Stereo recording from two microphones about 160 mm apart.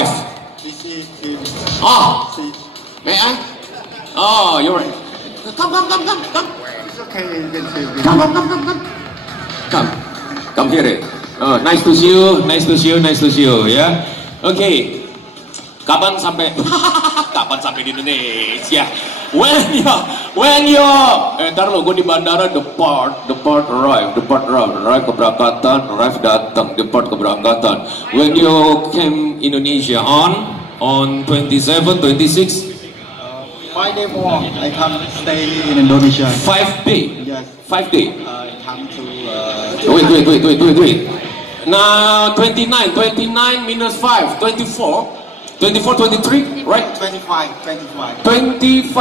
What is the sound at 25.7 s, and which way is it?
Speech, 40° left (ahead or behind).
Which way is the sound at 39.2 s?
40° left (ahead or behind).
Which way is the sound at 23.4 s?
10° left (ahead or behind).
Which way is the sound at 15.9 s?
45° left (ahead or behind).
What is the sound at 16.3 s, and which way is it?
Speech, 45° left (ahead or behind).